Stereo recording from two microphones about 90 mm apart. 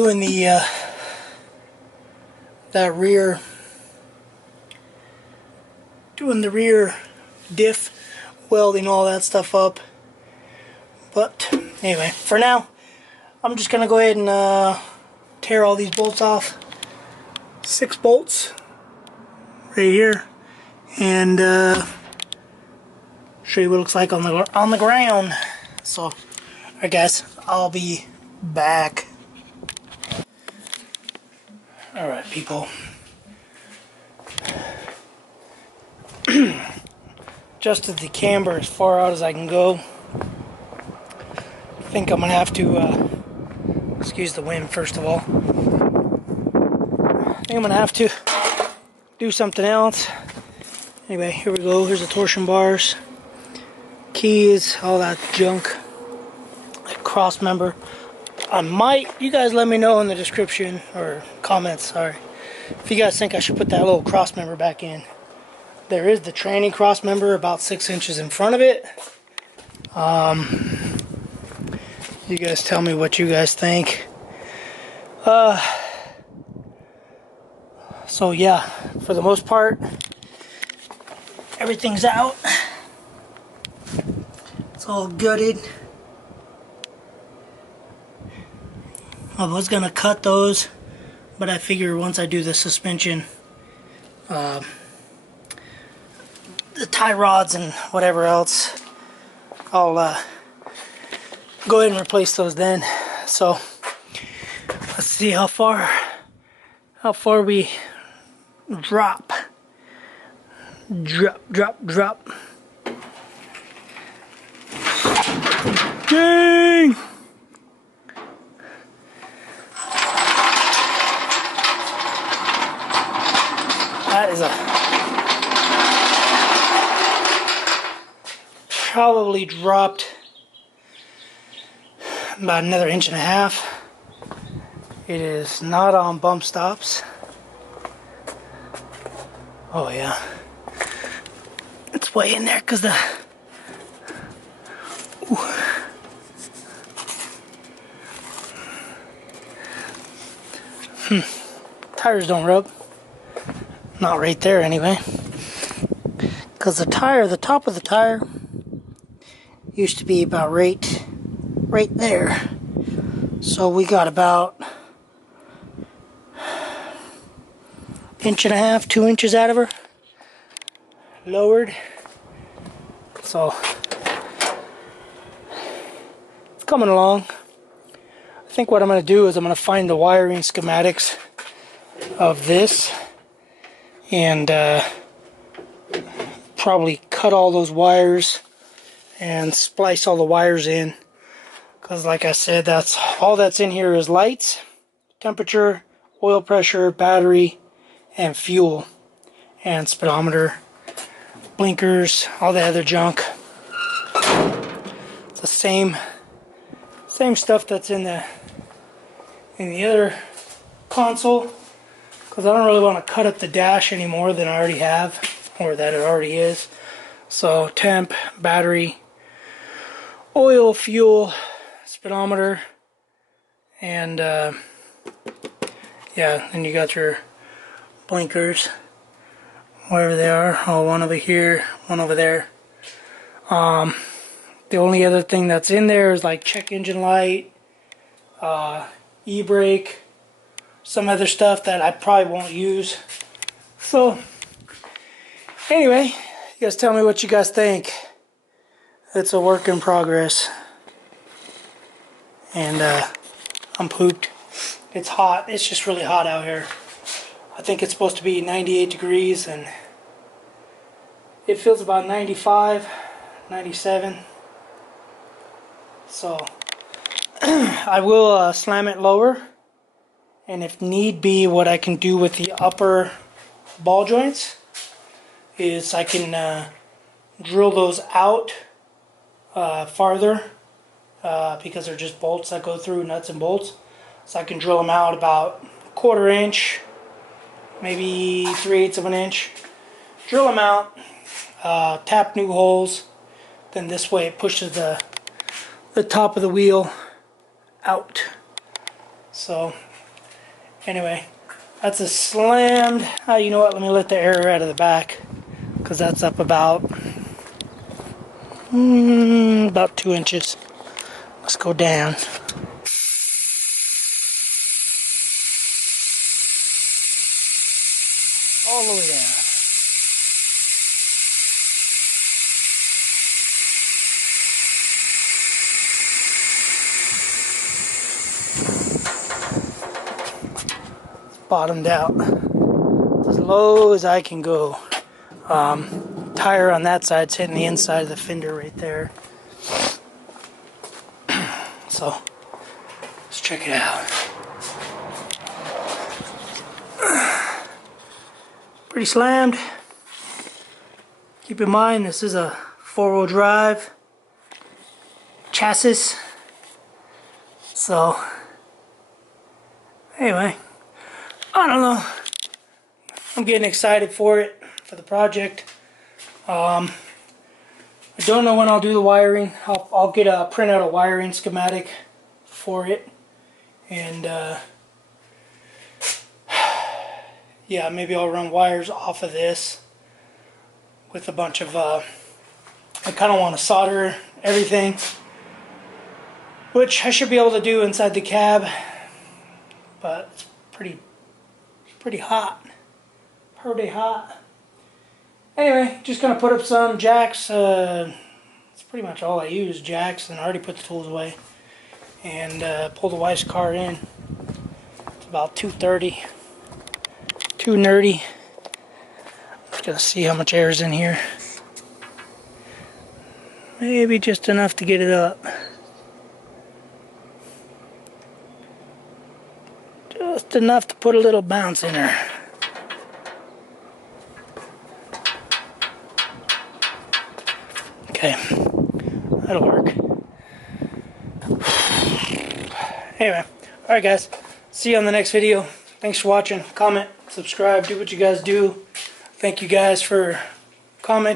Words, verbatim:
Doing the uh, that rear, doing the rear diff, welding all that stuff up. But anyway, for now, I'm just gonna go ahead and uh, tear all these bolts off. Six bolts right here, and uh, show you what it looks like on the on the ground. So, I guess I'll be back. Alright, people. Adjusted the camber as far out as I can go. I think I'm going to have to, uh, excuse the wind first of all. I think I'm going to have to do something else. Anyway, here we go. Here's the torsion bars, keys, all that junk. That cross member. I might, you guys let me know in the description, or comments, sorry, if you guys think I should put that little cross member back in. There is the tranny cross member about six inches in front of it. Um, you guys tell me what you guys think. Uh, so yeah, for the most part, everything's out. It's all gutted. I was going to cut those, but I figure once I do the suspension, uh, the tie rods and whatever else, I'll uh, go ahead and replace those then. So let's see how far how far we drop. Drop, drop, drop. Dang! That is a probably dropped about another inch and a half. It is not on bump stops. Oh yeah, it's way in there because the ooh. Hmm. Tires don't rub. Not right there anyway, because the tire, the top of the tire used to be about right right there, so we got about inch and a half, two inches out of her lowered. So it's coming along. I think what I'm going to do is I'm going to find the wiring schematics of this and uh, probably cut all those wires and splice all the wires in, because like I said, that's all that's in here is lights, temperature, oil pressure, battery, and fuel, and speedometer, blinkers, all the other junk. It's the same same stuff that's in the in the other console. Because I don't really want to cut up the dash any more than I already have, or that it already is. So temp, battery, oil, fuel, speedometer, And uh, yeah, then you got your blinkers, wherever they are. Oh, one over here, one over there. Um, the only other thing that's in there is like check engine light, uh, e-brake, some other stuff that I probably won't use. So anyway, you guys tell me what you guys think. It's a work in progress. And uh, I'm pooped. It's hot. It's just really hot out here. I think it's supposed to be ninety-eight degrees and it feels about ninety-five, ninety-seven. So I will uh, slam it lower, and if need be, what I can do with the upper ball joints is I can uh, drill those out uh, farther uh, because they're just bolts that go through, nuts and bolts. So I can drill them out about a quarter inch, maybe three-eighths of an inch. Drill them out, uh, tap new holes. Then this way it pushes the the top of the wheel out. So anyway, that's a slammed. Uh, you know what? Let me let the air out of the back, because that's up about mm, about two inches. Let's go down. All the way down. Bottomed out as low as I can go. Um, tire on that side's hitting the inside of the fender right there. So let's check it out. Pretty slammed. Keep in mind this is a four-wheel drive chassis. So anyway, I don't know. I'm getting excited for it, for the project. Um, I don't know when I'll do the wiring. I'll, I'll get a print out a wiring schematic for it, and uh, yeah, maybe I'll run wires off of this with a bunch of. Uh, I kind of want to solder everything, which I should be able to do inside the cab, but it's pretty. Pretty hot. Pretty hot. Anyway, just gonna put up some jacks. Uh, that's pretty much all I use, jacks, and I already put the tools away. And uh, pull the wife's car in. It's about two thirty. Too nerdy. Just gonna see how much air is in here. Maybe just enough to get it up. Just enough to put a little bounce in her. Okay, that'll work. Anyway, alright guys, see you on the next video. Thanks for watching. Comment, subscribe, do what you guys do. Thank you guys for commenting.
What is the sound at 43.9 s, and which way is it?
Speech, centre (ahead or behind).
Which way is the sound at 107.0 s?
15° left (ahead or behind).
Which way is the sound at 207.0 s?
20° left (ahead or behind).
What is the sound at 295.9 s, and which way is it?
Speech, 5° left (ahead or behind).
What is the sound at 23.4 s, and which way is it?
Speech, 15° left (ahead or behind).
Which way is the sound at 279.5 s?
Centre (ahead or behind).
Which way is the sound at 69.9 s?
15° left (ahead or behind).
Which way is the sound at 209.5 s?
Centre (ahead or behind).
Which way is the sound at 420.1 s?
10° left (ahead or behind).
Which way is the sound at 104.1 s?
10° left (ahead or behind).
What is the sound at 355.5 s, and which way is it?
Speech, centre (ahead or behind).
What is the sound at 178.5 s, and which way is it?
Speech, 10° left (ahead or behind).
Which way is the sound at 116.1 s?
10° left (ahead or behind).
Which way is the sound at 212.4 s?
20° left (ahead or behind).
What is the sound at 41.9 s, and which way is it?
Speech, centre (ahead or behind).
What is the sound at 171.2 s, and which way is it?
Speech, 5° left (ahead or behind).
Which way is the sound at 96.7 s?
Centre (ahead or behind).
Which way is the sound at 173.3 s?
10° left (ahead or behind).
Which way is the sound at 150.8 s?
10° left (ahead or behind).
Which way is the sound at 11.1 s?
5° right (ahead or behind).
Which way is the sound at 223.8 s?
20° left (ahead or behind).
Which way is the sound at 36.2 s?
15° left (ahead or behind).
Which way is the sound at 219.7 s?
15° left (ahead or behind).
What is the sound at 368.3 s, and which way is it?
Speech, 20° left (ahead or behind).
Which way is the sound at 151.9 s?
15° left (ahead or behind).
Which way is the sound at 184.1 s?
10° left (ahead or behind).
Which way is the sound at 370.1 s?
5° left (ahead or behind).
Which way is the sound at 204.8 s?
15° left (ahead or behind).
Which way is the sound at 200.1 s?
10° left (ahead or behind).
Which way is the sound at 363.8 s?
5° left (ahead or behind).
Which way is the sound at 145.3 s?
10° left (ahead or behind).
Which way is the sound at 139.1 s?
10° right (ahead or behind).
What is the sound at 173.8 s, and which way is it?
Printer, 10° left (ahead or behind).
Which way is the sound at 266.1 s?
Centre (ahead or behind).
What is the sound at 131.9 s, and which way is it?
Speech, 10° left (ahead or behind).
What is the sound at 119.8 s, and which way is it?
Coin, 5° left (ahead or behind).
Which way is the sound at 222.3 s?
20° left (ahead or behind).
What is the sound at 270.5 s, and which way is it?
Speech, 10° left (ahead or behind).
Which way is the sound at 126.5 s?
15° left (ahead or behind).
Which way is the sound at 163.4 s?
Centre (ahead or behind).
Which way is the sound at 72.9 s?
15° left (ahead or behind).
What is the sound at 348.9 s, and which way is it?
Speech, centre (ahead or behind).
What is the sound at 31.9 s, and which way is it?
Speech, centre (ahead or behind).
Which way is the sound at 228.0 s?
20° left (ahead or behind).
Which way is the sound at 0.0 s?
Centre (ahead or behind).